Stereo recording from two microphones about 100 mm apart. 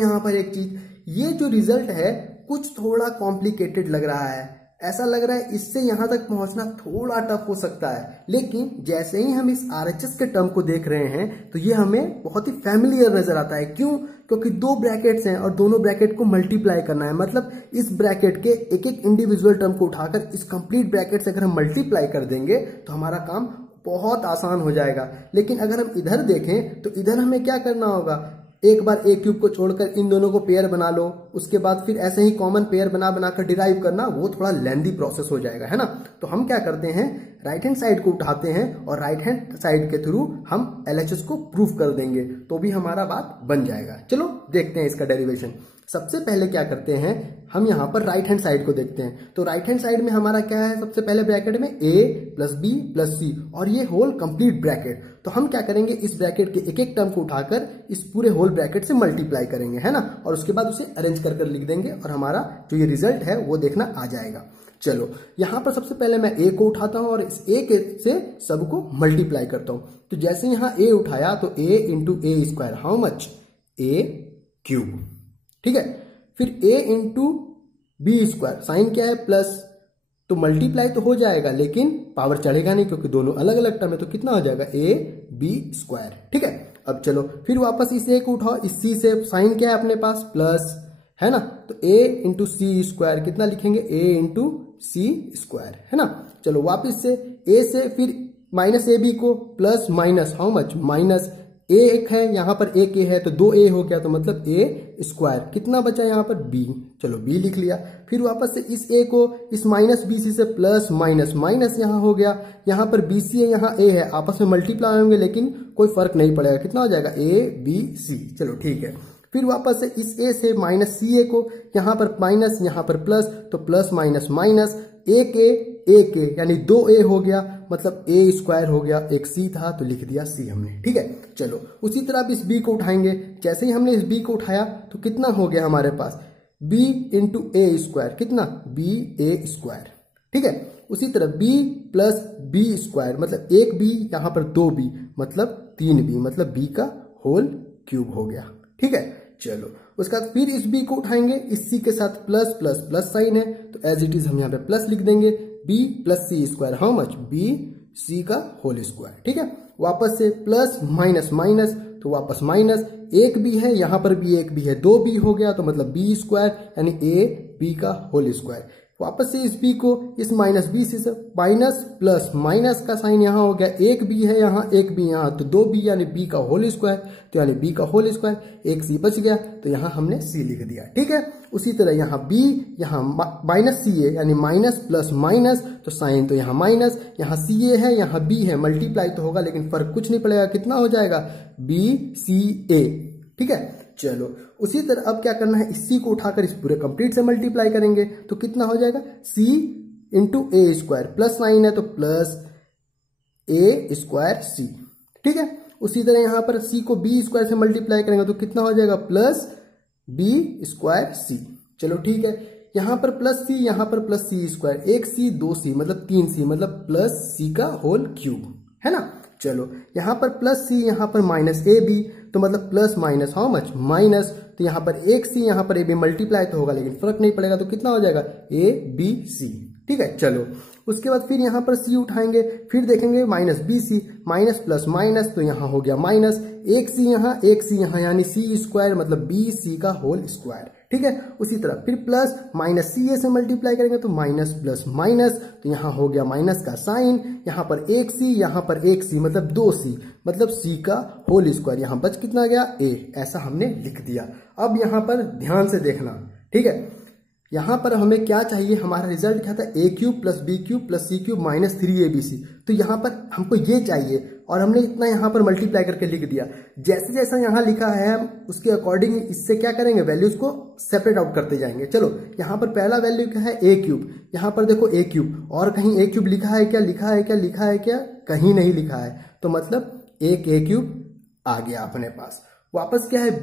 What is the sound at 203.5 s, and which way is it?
Speech, 45° left (ahead or behind).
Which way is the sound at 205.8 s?
45° left (ahead or behind).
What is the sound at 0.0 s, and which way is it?
Speech, 35° left (ahead or behind).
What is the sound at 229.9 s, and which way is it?
Speech, 25° left (ahead or behind).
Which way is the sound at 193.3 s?
35° left (ahead or behind).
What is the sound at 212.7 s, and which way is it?
Speech, 50° left (ahead or behind).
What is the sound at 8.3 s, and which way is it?
Speech, 50° left (ahead or behind).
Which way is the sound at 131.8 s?
65° left (ahead or behind).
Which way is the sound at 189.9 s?
50° left (ahead or behind).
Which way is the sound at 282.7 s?
20° left (ahead or behind).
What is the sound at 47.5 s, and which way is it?
Speech, 60° left (ahead or behind).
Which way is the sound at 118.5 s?
25° left (ahead or behind).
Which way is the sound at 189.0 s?
40° left (ahead or behind).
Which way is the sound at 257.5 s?
50° left (ahead or behind).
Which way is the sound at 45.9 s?
45° left (ahead or behind).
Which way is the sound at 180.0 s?
45° left (ahead or behind).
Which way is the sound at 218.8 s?
30° left (ahead or behind).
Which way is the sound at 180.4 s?
30° left (ahead or behind).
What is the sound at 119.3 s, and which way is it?
Speech, 45° left (ahead or behind).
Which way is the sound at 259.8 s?
40° left (ahead or behind).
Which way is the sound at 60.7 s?
70° left (ahead or behind).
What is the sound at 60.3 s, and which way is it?
Speech, 50° left (ahead or behind).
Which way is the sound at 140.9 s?
50° left (ahead or behind).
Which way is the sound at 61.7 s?
40° left (ahead or behind).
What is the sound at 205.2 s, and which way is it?
Speech, 35° left (ahead or behind).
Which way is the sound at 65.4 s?
60° left (ahead or behind).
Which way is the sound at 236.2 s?
45° left (ahead or behind).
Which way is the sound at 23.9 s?
35° left (ahead or behind).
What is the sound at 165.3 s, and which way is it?
Speech, 55° left (ahead or behind).